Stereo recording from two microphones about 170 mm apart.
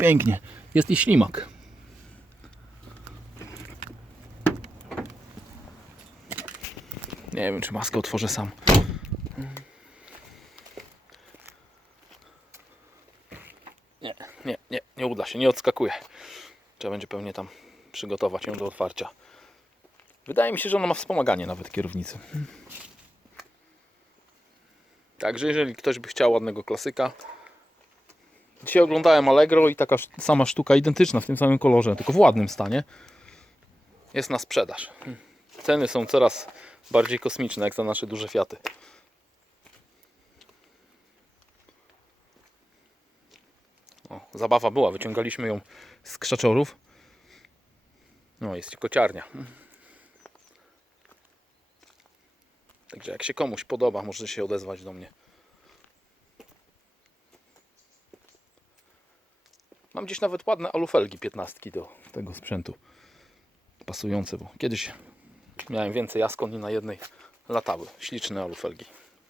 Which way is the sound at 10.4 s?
Centre (ahead or behind).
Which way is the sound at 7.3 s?
10° right (ahead or behind).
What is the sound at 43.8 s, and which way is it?
Speech, centre (ahead or behind).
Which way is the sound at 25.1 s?
5° right (ahead or behind).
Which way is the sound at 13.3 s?
10° right (ahead or behind).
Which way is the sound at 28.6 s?
10° left (ahead or behind).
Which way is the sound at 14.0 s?
30° right (ahead or behind).